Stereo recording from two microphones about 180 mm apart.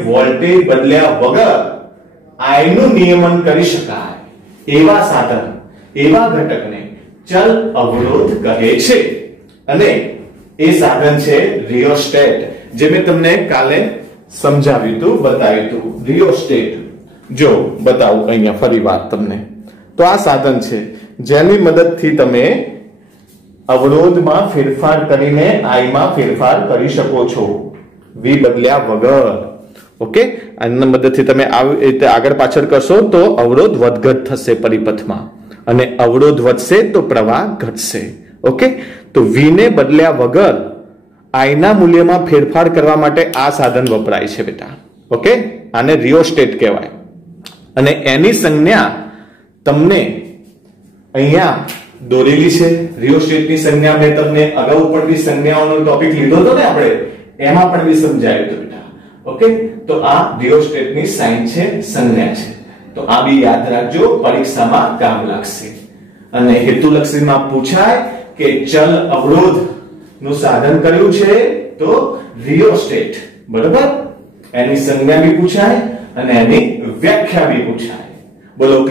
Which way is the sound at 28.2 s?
30° right (ahead or behind).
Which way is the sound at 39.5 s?
5° right (ahead or behind).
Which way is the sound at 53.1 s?
65° right (ahead or behind).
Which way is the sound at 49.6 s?
20° right (ahead or behind).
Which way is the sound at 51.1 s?
10° right (ahead or behind).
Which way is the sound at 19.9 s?
15° left (ahead or behind).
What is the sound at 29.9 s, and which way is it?
A man's voice, 5° right (ahead or behind).